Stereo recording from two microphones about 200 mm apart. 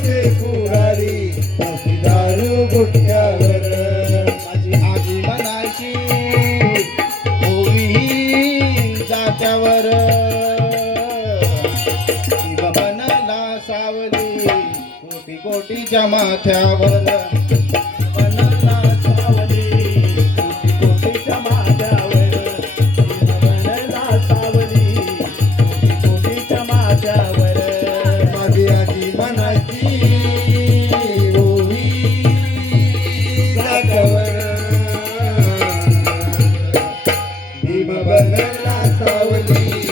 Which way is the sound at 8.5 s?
35° left (ahead or behind).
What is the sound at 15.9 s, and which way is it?
Music, 40° left (ahead or behind).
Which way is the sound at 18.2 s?
35° left (ahead or behind).